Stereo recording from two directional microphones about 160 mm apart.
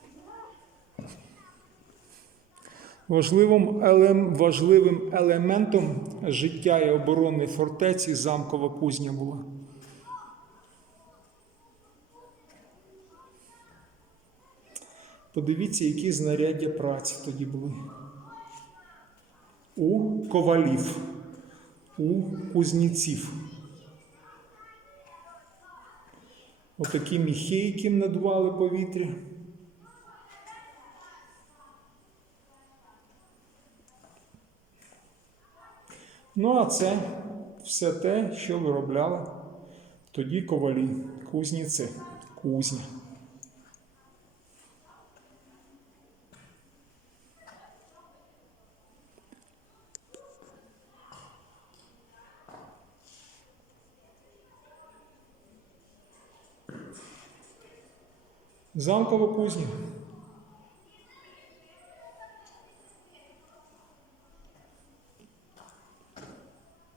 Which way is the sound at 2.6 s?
65° right (ahead or behind).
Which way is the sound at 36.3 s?
45° right (ahead or behind).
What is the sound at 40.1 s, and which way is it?
A man's voice, 40° right (ahead or behind).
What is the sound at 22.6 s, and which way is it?
Speech, 45° right (ahead or behind).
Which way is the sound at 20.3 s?
40° right (ahead or behind).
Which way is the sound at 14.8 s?
50° right (ahead or behind).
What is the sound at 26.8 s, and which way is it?
A man's voice, 45° right (ahead or behind).